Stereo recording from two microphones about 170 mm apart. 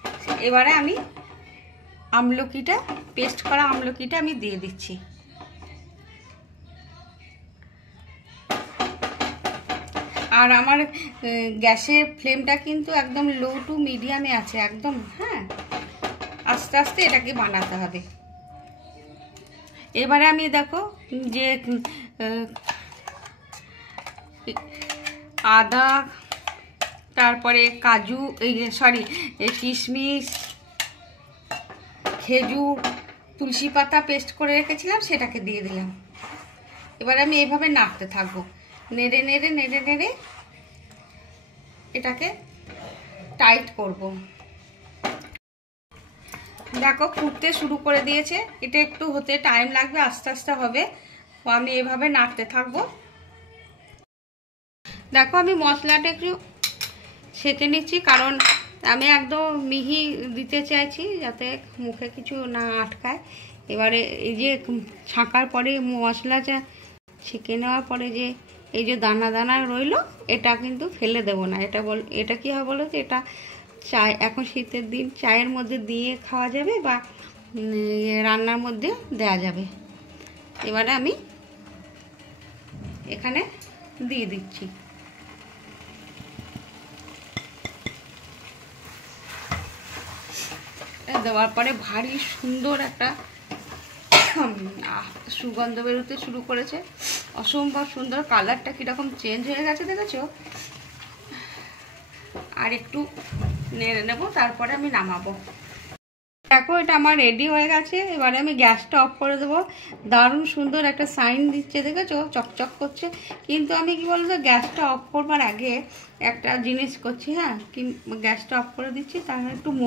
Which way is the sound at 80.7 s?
35° right (ahead or behind).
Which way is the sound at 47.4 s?
50° right (ahead or behind).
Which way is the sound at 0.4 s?
55° right (ahead or behind).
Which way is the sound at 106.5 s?
40° right (ahead or behind).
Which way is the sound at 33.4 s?
60° right (ahead or behind).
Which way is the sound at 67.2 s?
45° right (ahead or behind).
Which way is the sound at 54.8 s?
35° right (ahead or behind).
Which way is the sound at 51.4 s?
60° right (ahead or behind).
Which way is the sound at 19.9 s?
45° right (ahead or behind).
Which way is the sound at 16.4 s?
55° right (ahead or behind).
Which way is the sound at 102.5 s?
70° right (ahead or behind).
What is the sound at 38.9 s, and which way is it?
A woman's voice, 55° right (ahead or behind).